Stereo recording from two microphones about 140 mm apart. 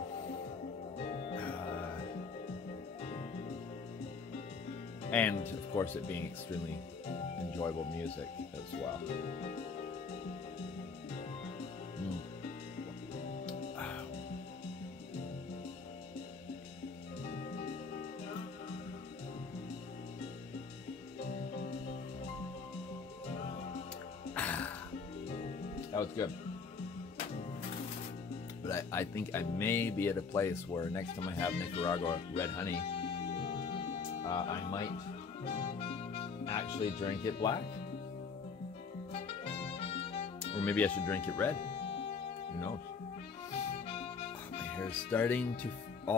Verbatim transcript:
And, of course, it being extremely enjoyable music as well. Mm. That was good. But I, I think I may be at a place where next time I have Nicaragua red honey, uh, I might actually drink it black. Or maybe I should drink it red. Who knows? My hair's starting to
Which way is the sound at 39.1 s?
45° left (ahead or behind).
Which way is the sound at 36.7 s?
35° left (ahead or behind).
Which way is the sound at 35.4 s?
50° left (ahead or behind).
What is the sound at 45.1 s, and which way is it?
Speech, 10° left (ahead or behind).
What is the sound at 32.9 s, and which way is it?
Music, 40° left (ahead or behind).